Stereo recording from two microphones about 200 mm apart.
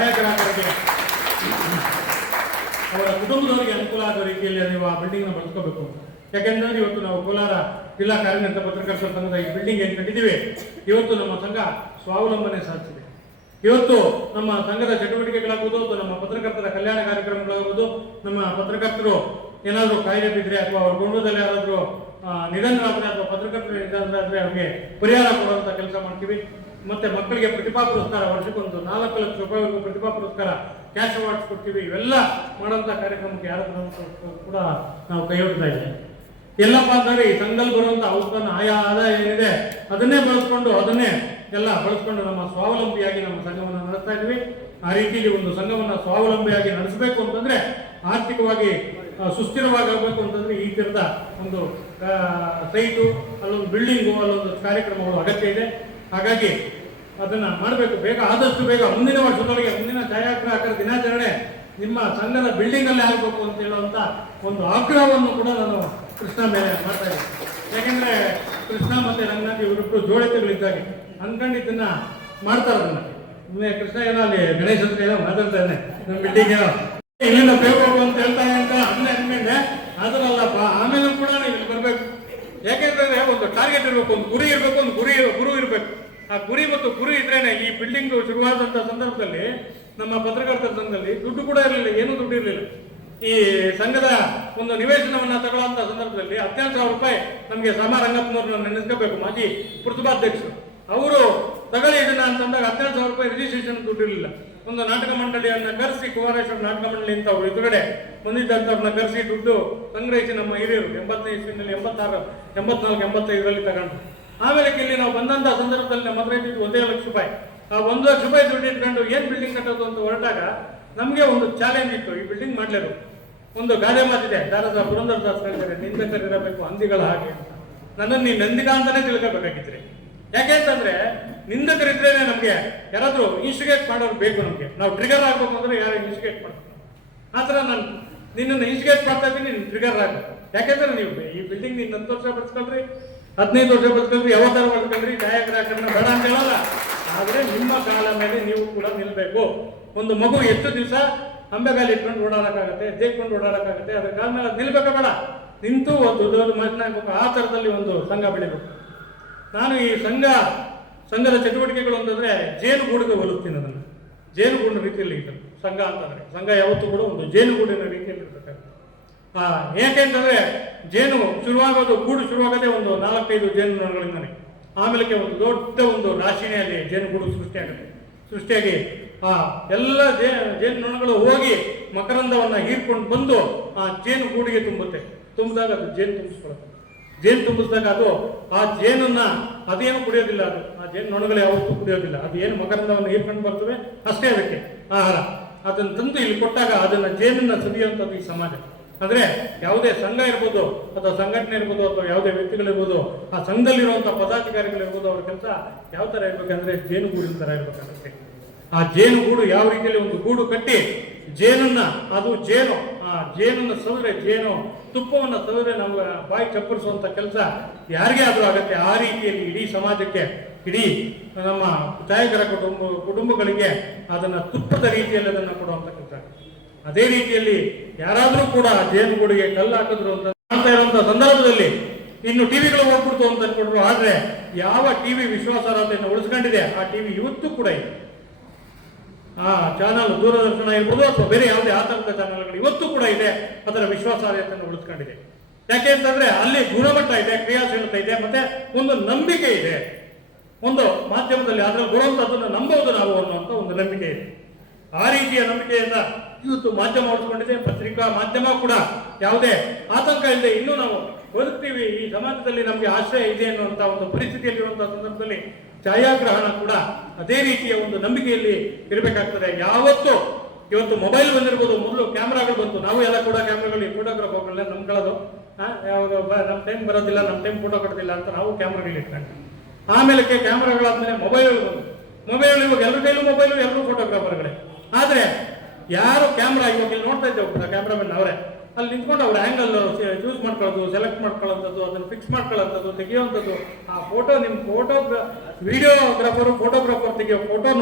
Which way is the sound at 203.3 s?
55° left (ahead or behind).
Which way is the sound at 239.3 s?
55° left (ahead or behind).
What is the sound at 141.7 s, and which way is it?
A man's voice, 60° left (ahead or behind).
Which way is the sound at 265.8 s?
55° left (ahead or behind).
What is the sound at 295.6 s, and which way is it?
A man's voice, 55° left (ahead or behind).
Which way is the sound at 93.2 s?
55° left (ahead or behind).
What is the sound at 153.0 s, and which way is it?
A man's voice, 55° left (ahead or behind).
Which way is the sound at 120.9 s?
55° left (ahead or behind).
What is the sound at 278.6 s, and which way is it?
A man's voice, 55° left (ahead or behind).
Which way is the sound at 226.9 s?
55° left (ahead or behind).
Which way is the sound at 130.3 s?
55° left (ahead or behind).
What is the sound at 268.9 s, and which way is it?
A man's voice, 55° left (ahead or behind).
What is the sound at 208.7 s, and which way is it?
A man's voice, 55° left (ahead or behind).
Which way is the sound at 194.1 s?
55° left (ahead or behind).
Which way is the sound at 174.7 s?
55° left (ahead or behind).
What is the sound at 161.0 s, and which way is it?
A man's voice, 55° left (ahead or behind).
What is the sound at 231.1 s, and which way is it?
A man's voice, 55° left (ahead or behind).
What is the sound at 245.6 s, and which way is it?
A man's voice, 55° left (ahead or behind).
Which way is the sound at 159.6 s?
55° left (ahead or behind).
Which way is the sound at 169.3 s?
55° left (ahead or behind).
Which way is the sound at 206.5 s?
55° left (ahead or behind).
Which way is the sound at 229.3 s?
55° left (ahead or behind).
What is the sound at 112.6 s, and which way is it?
A man's voice, 55° left (ahead or behind).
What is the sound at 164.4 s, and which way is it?
A man's voice, 55° left (ahead or behind).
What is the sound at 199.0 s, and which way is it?
A man's voice, 55° left (ahead or behind).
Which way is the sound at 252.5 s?
55° left (ahead or behind).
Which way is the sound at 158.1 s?
60° left (ahead or behind).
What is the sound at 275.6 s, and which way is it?
A man's voice, 55° left (ahead or behind).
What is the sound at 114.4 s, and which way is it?
A man's voice, 55° left (ahead or behind).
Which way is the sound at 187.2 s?
55° left (ahead or behind).